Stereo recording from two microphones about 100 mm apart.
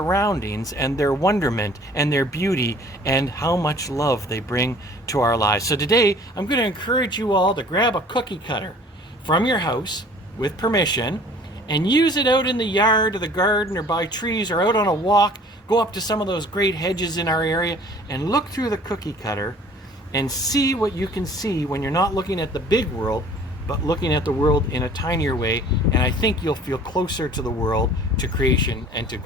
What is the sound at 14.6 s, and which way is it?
A man's voice, 45° left (ahead or behind).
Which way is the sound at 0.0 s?
30° left (ahead or behind).